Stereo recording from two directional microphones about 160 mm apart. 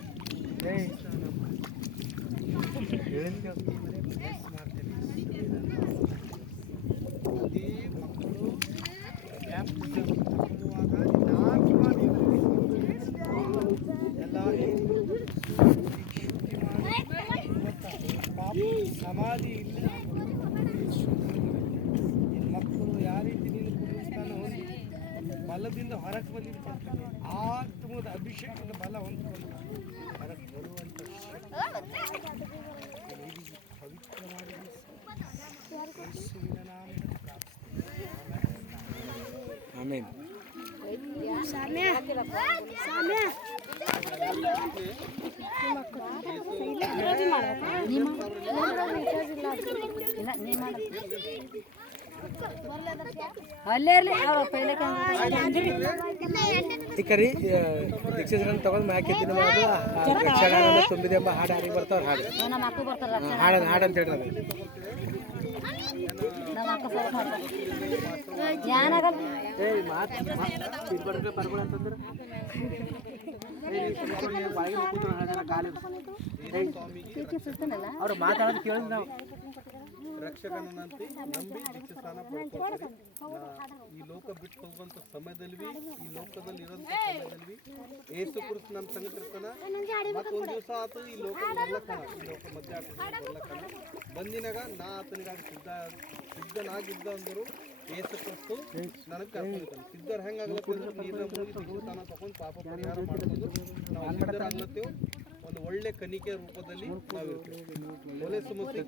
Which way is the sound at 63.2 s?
90° right.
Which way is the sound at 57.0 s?
80° right.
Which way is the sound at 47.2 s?
40° left (ahead or behind).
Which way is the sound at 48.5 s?
5° left (ahead or behind).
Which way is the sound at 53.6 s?
20° left (ahead or behind).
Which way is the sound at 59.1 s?
25° left (ahead or behind).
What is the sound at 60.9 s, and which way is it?
Speech, 80° right.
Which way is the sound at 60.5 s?
45° left (ahead or behind).